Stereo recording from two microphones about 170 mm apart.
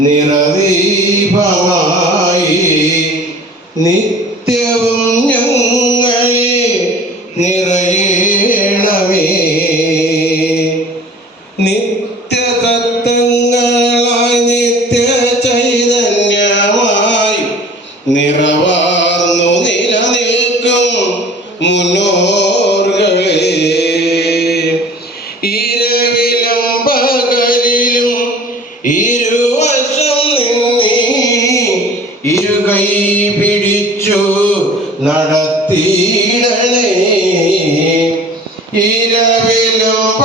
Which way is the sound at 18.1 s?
90° left.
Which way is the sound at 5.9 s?
25° left (ahead or behind).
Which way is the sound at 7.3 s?
45° left (ahead or behind).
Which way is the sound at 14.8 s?
80° left.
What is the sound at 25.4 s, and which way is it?
Chant, 65° left (ahead or behind).